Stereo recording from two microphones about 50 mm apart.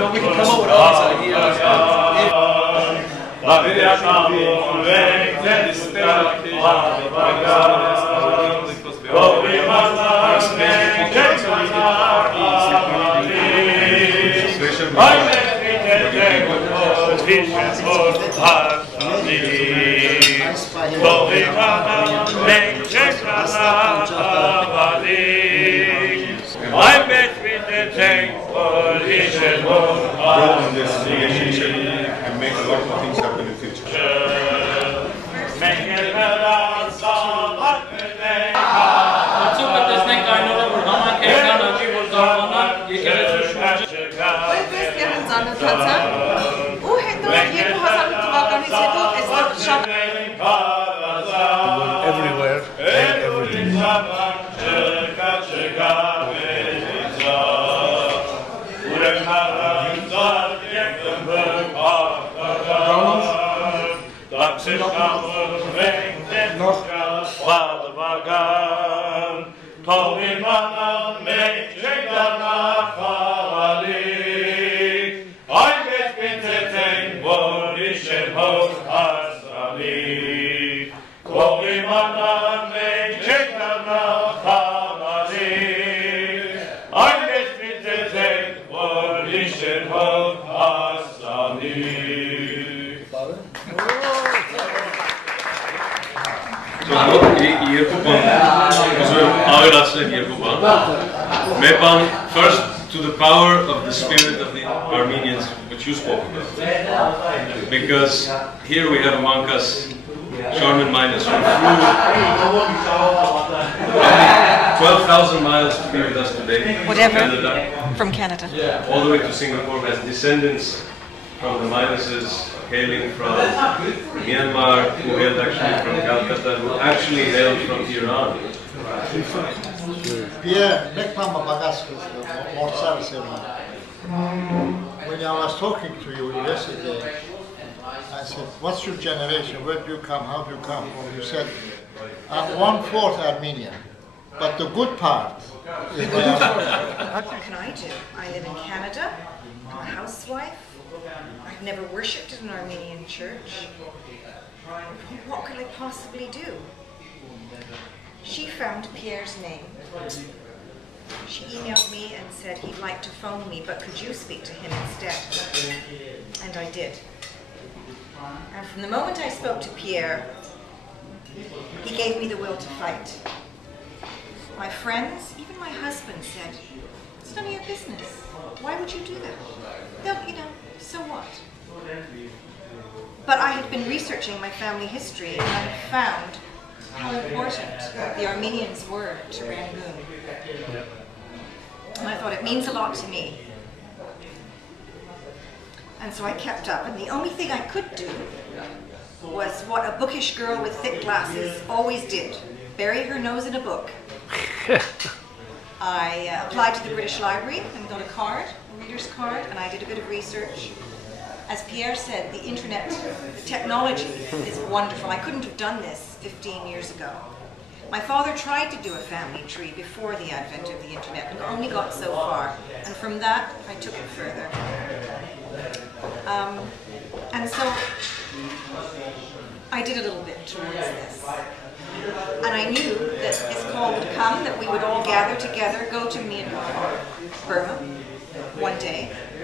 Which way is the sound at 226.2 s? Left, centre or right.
Centre.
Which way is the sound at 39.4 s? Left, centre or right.
Centre.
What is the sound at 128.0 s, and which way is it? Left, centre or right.
A man's voice, centre.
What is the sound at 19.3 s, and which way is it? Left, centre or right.
Mantra, centre.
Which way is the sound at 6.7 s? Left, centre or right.
Centre.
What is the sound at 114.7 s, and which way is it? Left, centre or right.
A man's voice, left.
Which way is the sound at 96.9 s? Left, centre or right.
Centre.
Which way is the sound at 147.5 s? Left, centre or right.
Centre.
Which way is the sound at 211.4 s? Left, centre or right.
Centre.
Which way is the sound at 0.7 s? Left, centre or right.
Centre.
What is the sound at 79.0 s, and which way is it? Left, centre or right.
Mantra, centre.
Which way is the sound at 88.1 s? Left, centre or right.
Centre.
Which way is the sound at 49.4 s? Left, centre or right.
Centre.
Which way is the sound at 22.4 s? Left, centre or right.
Centre.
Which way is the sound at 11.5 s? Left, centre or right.
Right.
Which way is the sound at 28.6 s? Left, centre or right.
Right.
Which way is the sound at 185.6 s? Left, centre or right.
Centre.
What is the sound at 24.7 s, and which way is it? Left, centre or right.
Chant, centre.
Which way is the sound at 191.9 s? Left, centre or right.
Centre.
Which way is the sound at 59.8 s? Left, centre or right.
Centre.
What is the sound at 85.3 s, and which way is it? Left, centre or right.
Chant, centre.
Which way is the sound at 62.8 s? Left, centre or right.
Centre.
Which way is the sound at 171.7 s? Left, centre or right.
Centre.